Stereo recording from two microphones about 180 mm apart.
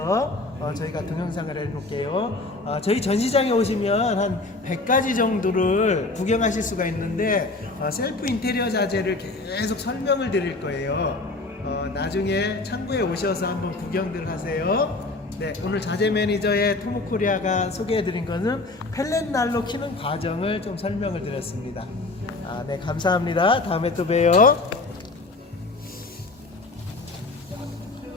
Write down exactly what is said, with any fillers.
어, 저희가 동영상을 해볼게요. 어, 저희 전시장에 오시면 한 백 가지 정도를 구경하실 수가 있는데 어, 셀프 인테리어 자재를 계속 설명을 드릴 거예요. 어, 나중에 창고에 오셔서 한번 구경들 하세요. 네, 오늘 자재 매니저의 토모코리아가 소개해드린 것은 펠렛 난로 키는 과정을 좀 설명을 드렸습니다. 아, 네, 감사합니다. 다음에 또 봬요.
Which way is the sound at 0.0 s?
15° left (ahead or behind).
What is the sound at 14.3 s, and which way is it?
Speech, 55° left (ahead or behind).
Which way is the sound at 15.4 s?
70° left (ahead or behind).